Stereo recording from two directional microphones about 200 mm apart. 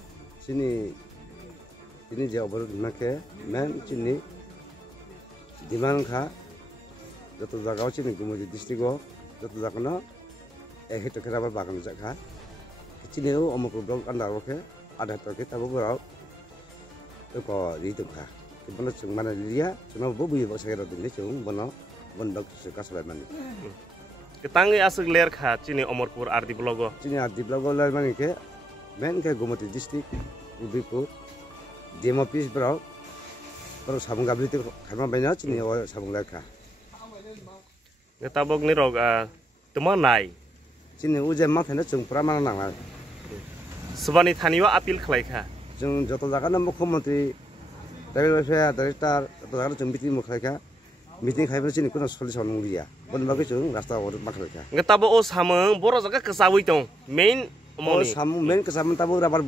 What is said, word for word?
sini sini je oborot make men chini demand kha joto jagao chini Gumoji district o joto jagono ek hectare kera bagan jakha chini o omok blok anda oke ada to kita bogorau ko ritu kha bono chung mana liya chuno bo bui bo sagero dine chung bono bondok kasbay mani ketangi asuk ler kha chini Omorpur ardi blogo chini ardi blogo ler mani ke men ke Gumoji district Udipur demo pis bro bro sabung gabli te khama baina chini o sabung ler kha ngetabok ni rog temo nai chini uje ma phena chung pramana nang subani thaniwa apil khlai kha chung joto jaga na mukhyamantri Tribal Welfare Director joto jaga chung meeting mukhlai kha meeting khaiba chini kono solution ngliya bon bagi chung rasta or makhlai kha ngetabo o samung boro jaga kesawi tong main o samung main kesamun tabo rabar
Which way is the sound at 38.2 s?
Centre (ahead or behind).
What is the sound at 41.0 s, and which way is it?
Speech, 15° left (ahead or behind).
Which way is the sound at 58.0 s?
20° left (ahead or behind).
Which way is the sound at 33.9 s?
20° left (ahead or behind).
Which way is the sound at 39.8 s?
Centre (ahead or behind).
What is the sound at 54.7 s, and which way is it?
Speech, centre (ahead or behind).